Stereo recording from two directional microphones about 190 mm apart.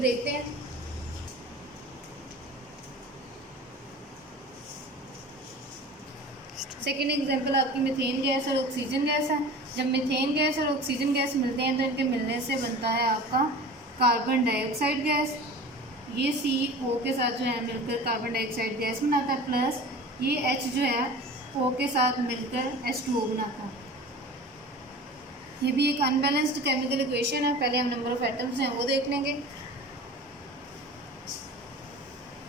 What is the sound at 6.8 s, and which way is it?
A woman's voice, 60° right (ahead or behind).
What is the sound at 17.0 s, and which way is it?
A woman's voice, 60° right (ahead or behind).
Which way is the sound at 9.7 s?
60° right (ahead or behind).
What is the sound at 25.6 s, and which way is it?
A woman's voice, 60° right (ahead or behind).